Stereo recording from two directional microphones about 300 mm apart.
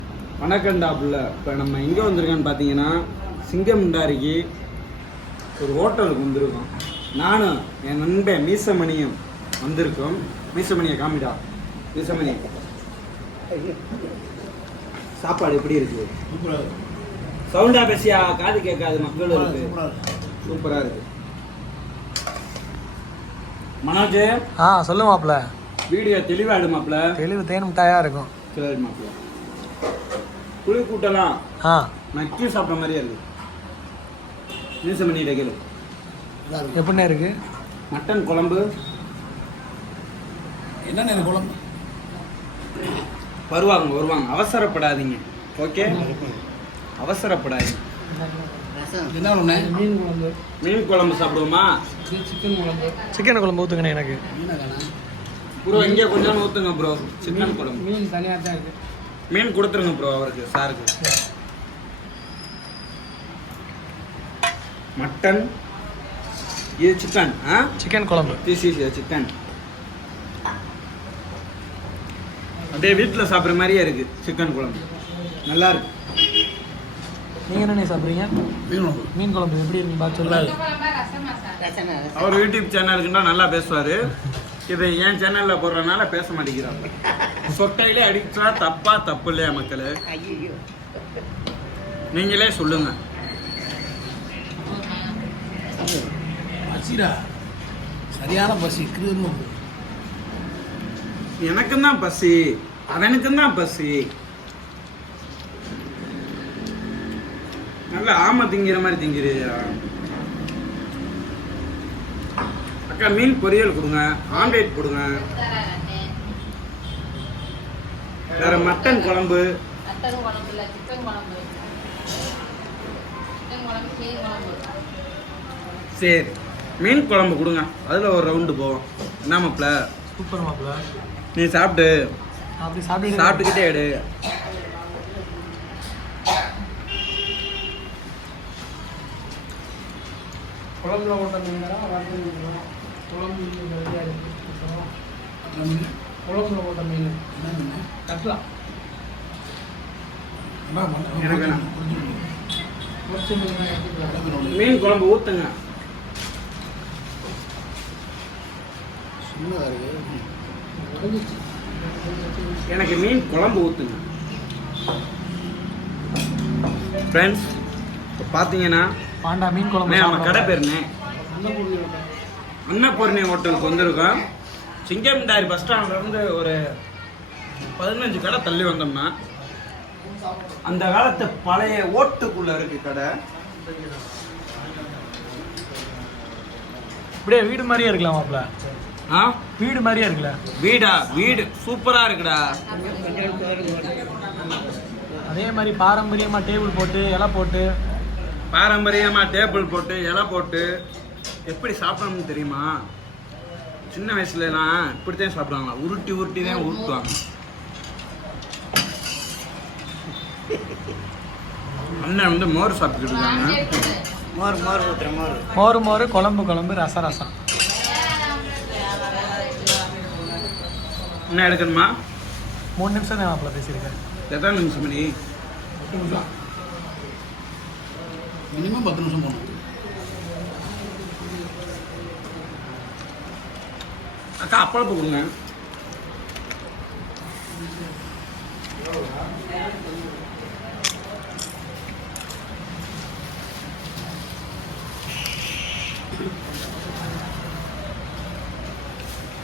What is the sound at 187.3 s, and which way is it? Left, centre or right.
A man's voice, centre.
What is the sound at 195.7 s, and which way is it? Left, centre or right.
A man's voice, centre.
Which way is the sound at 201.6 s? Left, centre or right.
Centre.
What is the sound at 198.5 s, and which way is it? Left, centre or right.
A man's voice, centre.